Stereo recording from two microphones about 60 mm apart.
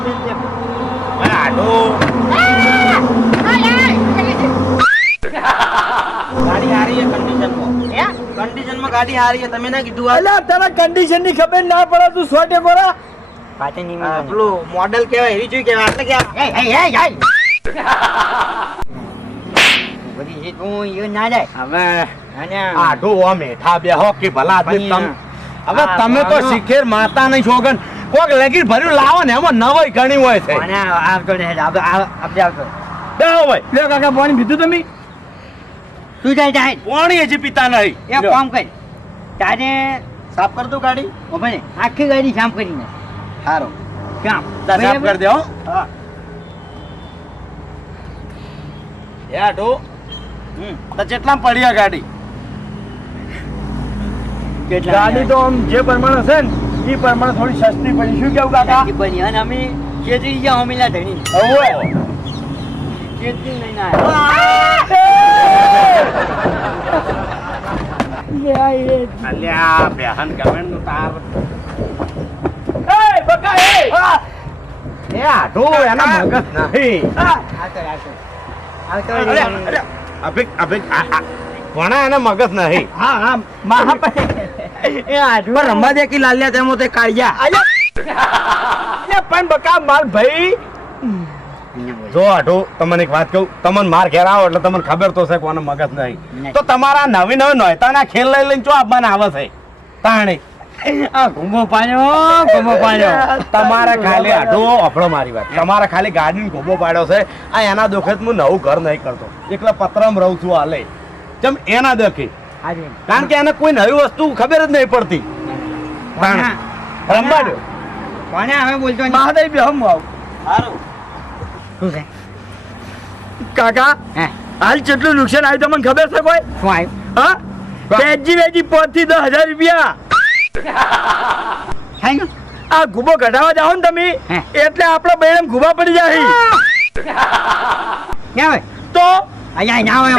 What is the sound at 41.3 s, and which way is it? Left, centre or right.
Speech, centre.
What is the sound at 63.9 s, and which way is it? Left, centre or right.
Speech, centre.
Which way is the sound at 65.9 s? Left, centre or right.
Centre.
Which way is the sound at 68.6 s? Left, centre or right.
Left.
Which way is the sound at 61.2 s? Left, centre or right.
Centre.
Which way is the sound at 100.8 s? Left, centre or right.
Centre.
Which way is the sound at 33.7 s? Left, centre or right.
Left.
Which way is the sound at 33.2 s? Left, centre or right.
Left.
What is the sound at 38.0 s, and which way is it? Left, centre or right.
A man's voice, centre.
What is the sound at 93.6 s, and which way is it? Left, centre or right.
A man's voice, centre.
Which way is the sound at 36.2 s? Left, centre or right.
Centre.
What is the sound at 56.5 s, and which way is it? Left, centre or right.
Vehicle, left.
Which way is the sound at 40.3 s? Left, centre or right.
Centre.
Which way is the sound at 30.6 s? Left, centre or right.
Centre.